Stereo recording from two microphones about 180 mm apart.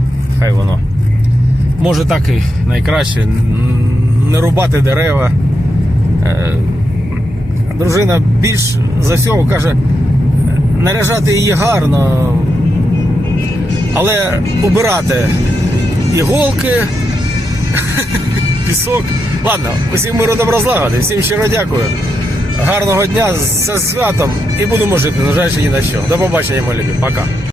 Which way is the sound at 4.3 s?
15° right (ahead or behind).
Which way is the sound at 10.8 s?
15° right (ahead or behind).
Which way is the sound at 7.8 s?
15° right (ahead or behind).